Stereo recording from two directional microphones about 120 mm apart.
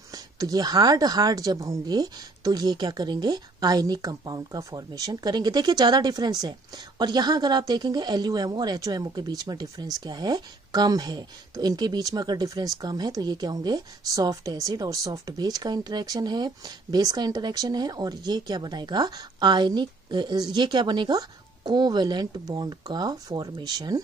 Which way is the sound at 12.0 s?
35° right (ahead or behind).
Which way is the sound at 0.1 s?
30° right (ahead or behind).